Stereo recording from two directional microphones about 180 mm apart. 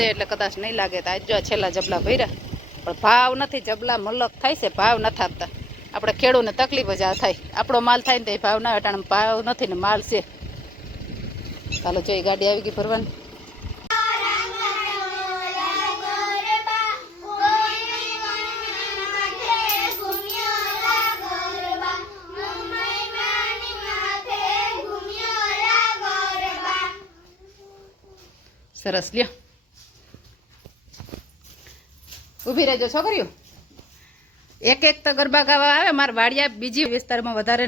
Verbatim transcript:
એટલે કદાચ નહીં લાગે તો આજ જો છેલ્લા જબલા ભર્યા પણ ભાવ નથી જબલા મલક થાય છે ભાવ નથી આપતા આપણે ખેડૂતને તકલીફ જ આ થાય આપણો માલ થાય ને તો ભાવ ના અટાણે ભાવ નથી ને માલ છે ચાલો જો એ ગાડી આવી ગઈ ભરવાની સરસ લ્યો ઊભી રહેજો છોકરીઓ એક એક તો ગરબા ગાવા આવે મારા વાડિયા બીજી વિસ્તારમાં વધારે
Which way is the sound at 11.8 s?
25° left (ahead or behind).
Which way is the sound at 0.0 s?
Centre (ahead or behind).